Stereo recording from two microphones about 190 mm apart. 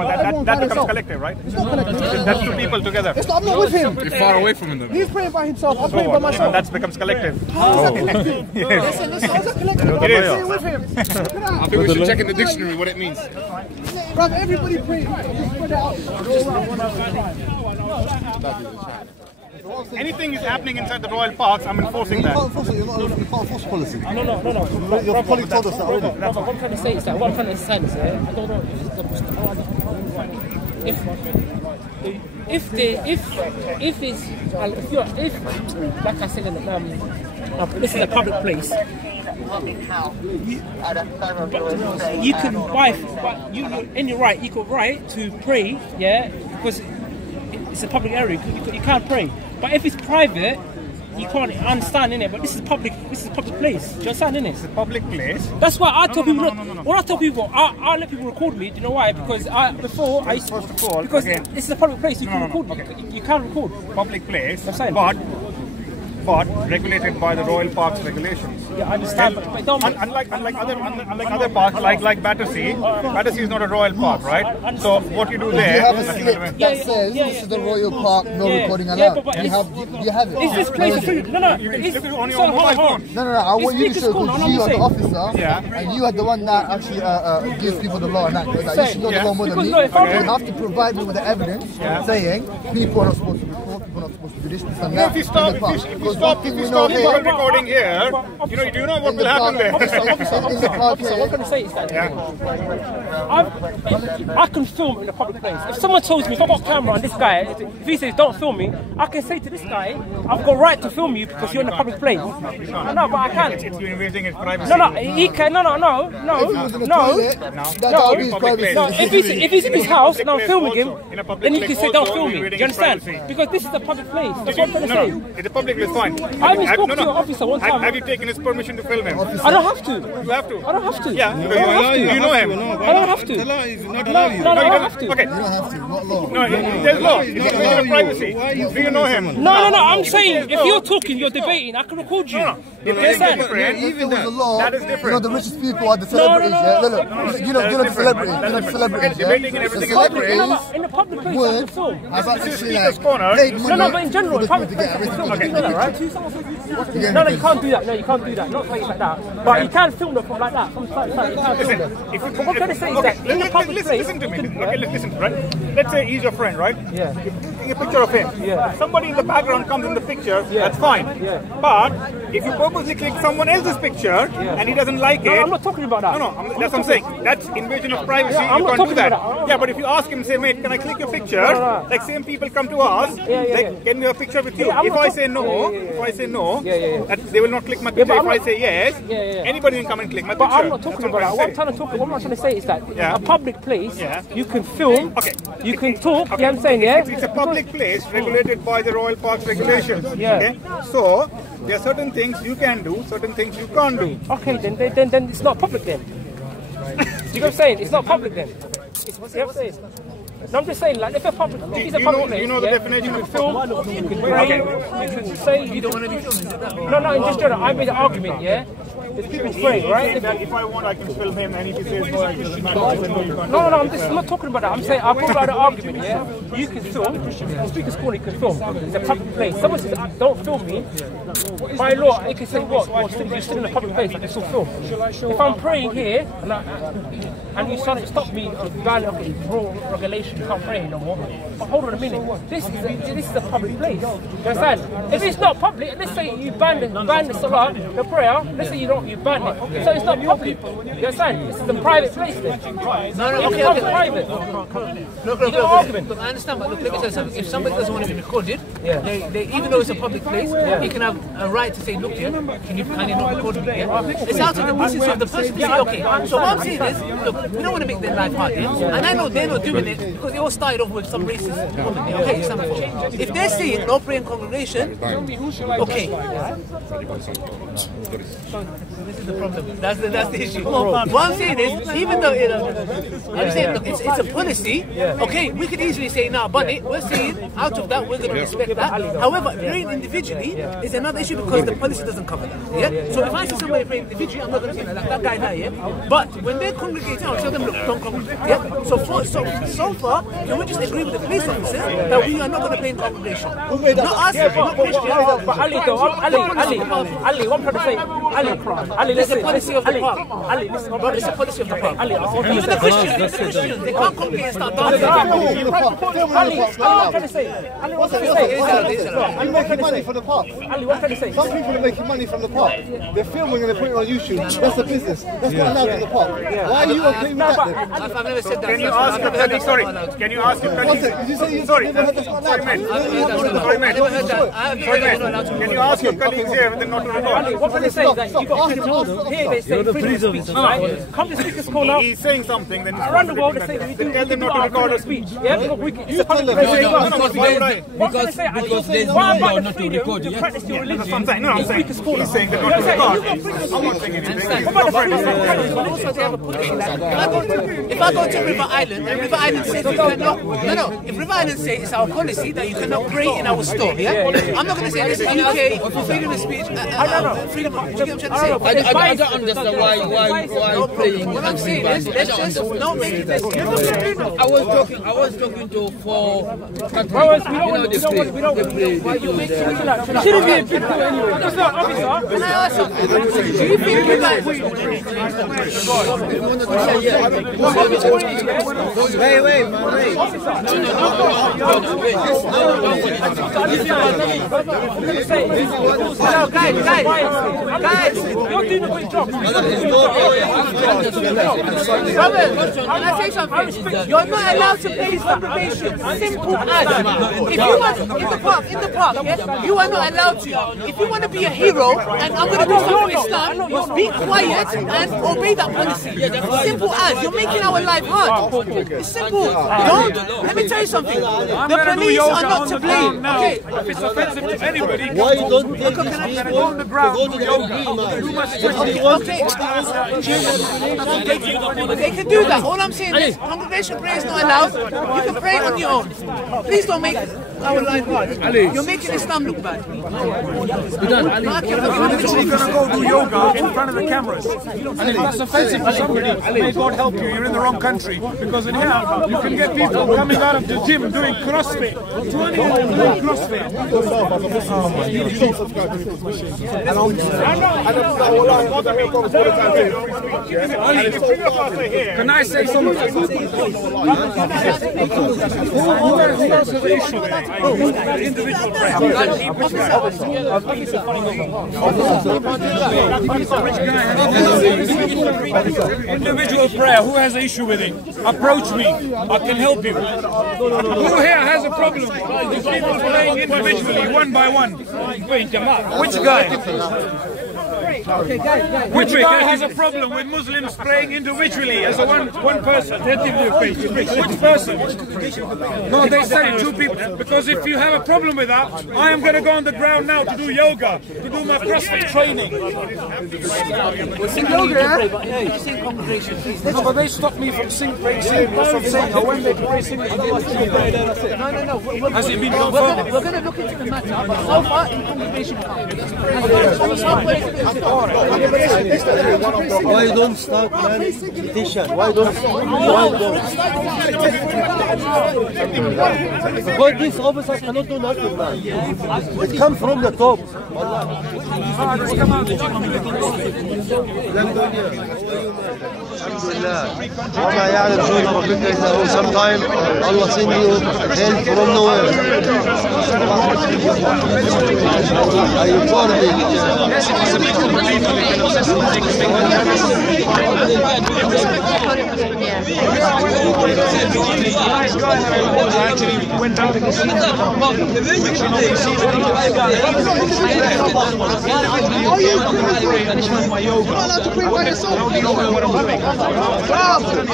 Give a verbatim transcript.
That, that, that becomes collective, right? It's not collective. That's two people together. It's not, I'm not with him. You're far away from him. He's praying by himself. I'm so praying by myself. That becomes collective. How is that collective? Yes. Listen, listen. How is that collective? I'm praying with him. I think we should check in the dictionary what it means. Bro, everybody pray. Just spread it out. Anything is happening inside the royal parks, I'm enforcing that. You can't force it, you're not, you can't force policy. No, no, no, no. Your colleague told us that already. No, but what I'm trying to say is that what I'm trying to understand is that I don't know if if they if if it's if you're if like I said in the um this is a public place. You, you can buy you in your right you could right to pray, yeah, because it's a public area. You, you can't pray. But if it's private, you can't understand in it. But this is public. This is a public place. Do you understand in it? It's a public place. That's why I no, tell no, people. No, no, no, no. When I tell people, I, I let people record me. Do you know why? Because I before I used to, first of all because again, this is a public place. You no, can no, record. No, okay. you, you can't record. Public place. That's saying. But but regulated by the Royal Parks regulations. Yeah, I understand. But, but don't, Un unlike unlike other unlike other parks, like like Battersea, Battersea is not a royal park, right? So what you do there? You have a slip that yeah, says yeah, yeah, this is the royal park, no yeah, recording allowed. Yeah, but, but you have you, you have it. Is this place a free? No, no. You can flip it on your mobile phone. No, no, no. I want you to show because you are the officer, yeah, and you are the one that actually uh, uh, gives people the law and that. That you should know the law more than me. You have to provide me with the evidence saying people are not supposed to record, people are not supposed to do this, this, and that. If you stop, if you stop, if you stop recording here, you know, do you know what will happen there? Officer, officer, officer, officer, what I'm going to say is that yeah. I can film in a public place. If someone tells me, if I've got a camera and this guy, if he says don't film me, I can say to this guy, I've got a right to film you because you're in a public place. No, no, but I can't. It's invading his privacy. No, no, he can. No, no, no, no, no, no. If he's if he's in his house and I'm filming him, then you can say don't film me. Do you understand? Because this is a public place. That's what I'm trying to say. It's a public place, fine. I even spoke to your officer one time. Have you taken his permission to film him? I don't have to. You have to. I don't have to. Yeah. I don't have to. You know him. I don't have to. The law is not allowing you. No, no, I don't have to. Okay. You don't have to. What law? No, there's law. It's invasion of privacy. Do you know him? No, no, no. I'm saying if you're talking, you're debating, I can record you. No, no. If it was a law, that is different. You know, the richest people are the celebrities. Yeah, look, you know, you know the celebrities. You know the celebrities. Debating and everything. Celebrities in the public place would have actually like paid money. No, no, but in general, in public place, okay, right? No, no, you can't do that. No, you can't do that. Not like that. But you can film them from like that, from side to side. You can't film them. If you, but what can I say is that in the public listen, place... Listen to me. Can, okay, let's listen, right? Let's say he's your friend, right? Yeah. You're taking a picture of him. Yeah. Somebody in the background comes in the picture, yeah, that's fine. Yeah. But if you purposely click someone else's picture, yeah, and he doesn't like no, it... No, I'm not talking about that. No, no, I'm, that's what I'm saying. That's invasion of privacy. Yeah, you can't do that. that. Yeah, but if you ask him, say, mate, can I click your picture? No, no, no. Like same people come to us, yeah, yeah, like, yeah. Can we have a picture with you? Yeah, if I say no, yeah, yeah, yeah. if I say no, yeah, yeah, yeah. That they will not click my picture. Yeah, if not, I say yes, yeah, yeah, yeah. anybody can come and click my but picture. But I'm not talking about that. What I'm trying to talk, what I'm trying to say is that yeah. a public place, yeah. you can film, okay. you can talk. Okay. You know what I'm saying, yeah? It's, it's a public place regulated by the Royal Parks regulations. Yeah. Okay? So there are certain things you can do, certain things you can't do. Okay, then then then it's not public then. You know what I'm saying? It's not public then. It's, you know what I'm saying? No, I'm just saying, like, if a public, if it's a public place, you know the yeah, definition of film, you can pray, okay. you can say, you don't want to be filmed. No, no, in just general, I made an argument, yeah? There's people praying, right? If, if I want, I can film him, and if he says no, I can no, no, no, I'm just I'm not talking about that. I'm saying, I've got an argument, yeah? You can film, the speaker's corner, you can film. It's a public place. Someone says, don't film me. By law, you can say what? Well, you're still in a public place, but you still film. If I'm praying here, and, I, and you trying to stop me violating rule regulation, you can't pray no more. But hold on a minute, this is a, this is a public place. You understand? If it's not public, let's say you ban the, ban the salah, the prayer, let's say you don't, you ban it. Okay. So it's not public. You understand? This is a private place then. No, no, okay, okay. private. Look, look, look, look, I understand, but look, let me say something. If somebody doesn't want to be recorded, yeah. they, they, even though it's a public place, yeah. he can have a right to say, look here, can you kindly not record me here? It's out of the business of the person to say, okay, so what I'm saying is, look, we don't want to make their life hard, yeah? And I know they're not doing it because they all started off with some racist woman, okay, Islamophobe. If they're saying no praying congregation, okay. So this is the problem. That's the that's the issue. What I'm saying is, even though it, uh, I'm saying look, it's it's a policy. Okay, we could easily say now, but it, we're saying out of that we're going to respect that. However, praying individually is another issue because the policy doesn't cover. Yeah? So if I see somebody praying the Fiji, I'm not going to say that, that guy there, yeah? But when they're congregating, I'll tell them, look, don't congregate. Yeah? So, for, so, so far, can we just agree with the police officers that we are not going to play in congregation? Who made that? Not us, yeah, not Christians. But, but Ali, though, Ali, Ali, Ali, Ali, what I'm trying to say, Ali, Ali, listen, the policy of the park. Ali, listen, but it's the policy of the park. Ali, even the Christians, the Christians, they can't congregate and start dancing. Ali, what I'm trying to say, Ali, what I'm trying to say, are you making money for the park? Ali, what I'm trying to say? Some people are making money from the park. They're filming and they're putting it on YouTube. That's the business. That's yeah. not allowed in the park. Yeah. Why are you okay with that then? I've never said that. Can you ask him, Penny, sorry, can you ask him, Penny? Did you say you've never heard that's not allowed? Sorry, man. Sorry, man. Can you ask your colleagues here and then not to record? What can they say? That you got control. Here they say freedom of speech, right? Come to speakers call out. He's saying something, then around the world they say we do tell them not to record a speech. Yeah, it's a public place. What can they say? Why about the freedom to practice your religion? No, I'm saying he's saying that not to record. I'm not saying anything. If I go to River Island and River Island says you cannot, no, no, if River Island says it's our policy that you cannot pray in our store, yeah, I'm not going to say this is U K freedom of speech, uh, uh, freedom of, you get what I'm trying to say? I, I, I don't understand why why why praying. What I'm saying is let's just not make it this. I was talking, I was talking to four countries. You know they play, they play. Shouldn't be a big deal anyway. It's not, officer. Can I ask something? Do you think you guys? Wait, wait, wait. Officer. No, no, no, no, no, wait. No, guys, guys, guys. You're doing a good job. Brother, can I say something? You're not allowed to pay his obligation. Simple as. If you want in the park, in the park, yeah, you are not allowed to. If you want to be a hero and I'm going to do something for Islam, be quiet and obey that policy. Simple as. You're making our life hard. It's simple. Don't. Let me tell you something. The police are not to blame. Okay. If it's offensive to anybody, why don't they go on the ground to go to yoga? Okay. They can do that. All I'm saying is congregation prayer is not allowed. You can pray on your own. Please don't make our life hard. You're making Islam look bad. We're done. Ali. You're going to go do yoga in front of the cameras. And if that's offensive to somebody, may God help you, you're in the wrong country. Because in here, you can get people coming out of the gym doing CrossFit. twenty of them doing CrossFit. Can I say something? Who else has an issue there? Individual prayer. Individual prayer. Who has an issue with it? Approach me. I can help you. Who here has a problem with people praying individually, one by one? Which guy? Okay, guys, guys. Which guy has a problem with Muslims praying individually as a one one person? Which person? No, they said two people. Because if you have a problem with that, I am going to go on the ground now to do yoga, to do my CrossFit training. We're singing yoga, yeah? You sing congregation, please. No, but they stopped me from singing, from saying, oh, when they pray, sing the No, no, no. We're, Has it been confirmed? We're going to look into the matter, but so far in congregation Why don't start, man? Petition. Why don't? Why don't? But these officers cannot do nothing, man. It comes from the top. Sometimes Allah send you help from nowhere. Are you for actually went down in the sea. I don't know what I'm doing.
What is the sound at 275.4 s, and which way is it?
Speech, 30° right (ahead or behind).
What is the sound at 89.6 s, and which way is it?
Speech, 30° right (ahead or behind).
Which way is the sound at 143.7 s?
65° left (ahead or behind).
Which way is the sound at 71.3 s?
5° left (ahead or behind).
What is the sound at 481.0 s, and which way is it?
A man's voice, 65° right (ahead or behind).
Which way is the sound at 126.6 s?
Centre (ahead or behind).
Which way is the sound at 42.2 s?
40° right (ahead or behind).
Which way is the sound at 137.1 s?
45° left (ahead or behind).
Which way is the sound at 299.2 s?
5° left (ahead or behind).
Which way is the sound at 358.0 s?
Centre (ahead or behind).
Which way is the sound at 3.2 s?
30° right (ahead or behind).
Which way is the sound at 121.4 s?
30° right (ahead or behind).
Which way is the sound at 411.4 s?
5° right (ahead or behind).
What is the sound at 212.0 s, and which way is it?
Speech, 20° left (ahead or behind).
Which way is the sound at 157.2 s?
10° right (ahead or behind).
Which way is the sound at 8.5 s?
15° left (ahead or behind).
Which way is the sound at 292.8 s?
10° left (ahead or behind).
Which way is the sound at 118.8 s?
25° right (ahead or behind).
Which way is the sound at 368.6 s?
50° left (ahead or behind).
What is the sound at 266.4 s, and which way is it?
Speech, 10° left (ahead or behind).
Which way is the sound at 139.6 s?
30° right (ahead or behind).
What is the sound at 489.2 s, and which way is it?
Speech, 30° right (ahead or behind).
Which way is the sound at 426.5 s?
5° right (ahead or behind).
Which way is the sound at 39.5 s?
25° right (ahead or behind).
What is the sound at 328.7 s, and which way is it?
Speech, 15° left (ahead or behind).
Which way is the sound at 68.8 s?
15° right (ahead or behind).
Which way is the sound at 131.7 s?
40° left (ahead or behind).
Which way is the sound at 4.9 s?
35° right (ahead or behind).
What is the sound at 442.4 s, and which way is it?
Speech, 15° right (ahead or behind).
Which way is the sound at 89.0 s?
5° right (ahead or behind).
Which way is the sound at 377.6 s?
55° left (ahead or behind).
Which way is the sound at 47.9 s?
40° right (ahead or behind).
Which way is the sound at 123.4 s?
35° right (ahead or behind).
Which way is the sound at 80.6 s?
40° right (ahead or behind).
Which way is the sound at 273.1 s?
Centre (ahead or behind).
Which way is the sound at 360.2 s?
Centre (ahead or behind).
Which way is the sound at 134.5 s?
5° right (ahead or behind).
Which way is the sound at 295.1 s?
10° left (ahead or behind).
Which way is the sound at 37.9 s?
45° right (ahead or behind).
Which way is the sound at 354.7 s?
15° right (ahead or behind).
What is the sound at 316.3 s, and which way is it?
A man's voice, 20° right (ahead or behind).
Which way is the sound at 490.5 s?
55° right (ahead or behind).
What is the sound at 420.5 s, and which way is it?
Speech, 10° right (ahead or behind).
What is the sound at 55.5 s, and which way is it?
A man's voice, 25° right (ahead or behind).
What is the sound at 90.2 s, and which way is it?
A man's voice, 20° left (ahead or behind).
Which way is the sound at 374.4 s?
60° left (ahead or behind).